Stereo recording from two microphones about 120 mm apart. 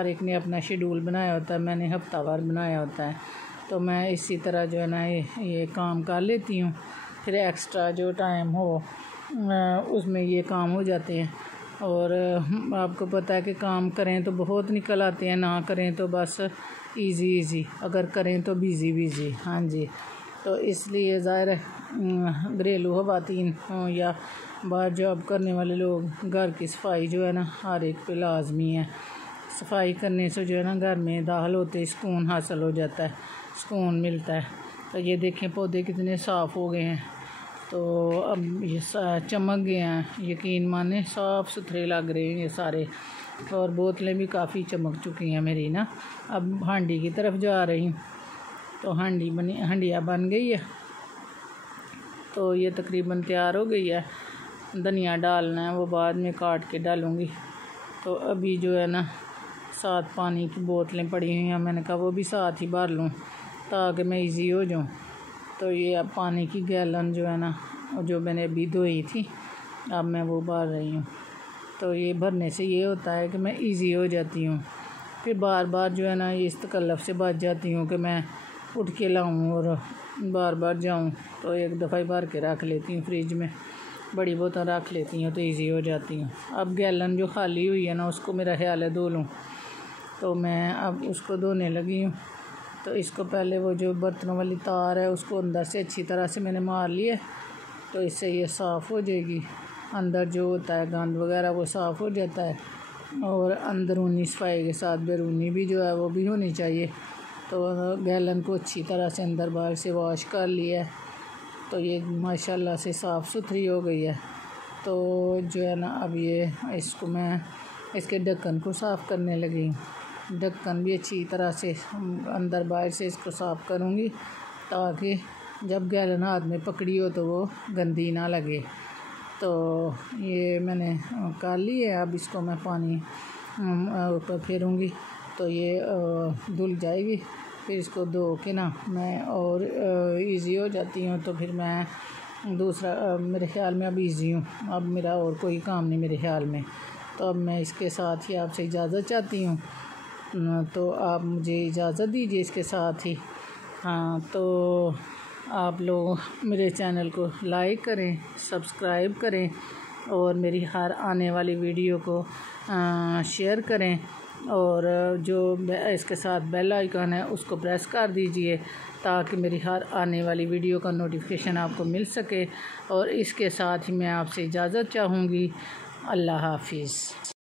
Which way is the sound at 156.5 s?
20° left (ahead or behind).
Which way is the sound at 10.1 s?
20° left (ahead or behind).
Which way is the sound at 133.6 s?
15° left (ahead or behind).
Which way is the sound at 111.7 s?
25° left (ahead or behind).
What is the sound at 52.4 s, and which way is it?
Speech, 15° left (ahead or behind).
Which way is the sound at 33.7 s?
5° left (ahead or behind).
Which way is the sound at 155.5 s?
10° left (ahead or behind).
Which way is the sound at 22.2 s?
20° left (ahead or behind).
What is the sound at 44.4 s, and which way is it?
Speech, 10° left (ahead or behind).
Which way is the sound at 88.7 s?
15° left (ahead or behind).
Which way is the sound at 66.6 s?
20° left (ahead or behind).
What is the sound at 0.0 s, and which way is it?
Speech, 20° left (ahead or behind).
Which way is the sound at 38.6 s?
10° left (ahead or behind).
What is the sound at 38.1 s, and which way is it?
Speech, 5° right (ahead or behind).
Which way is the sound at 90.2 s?
20° left (ahead or behind).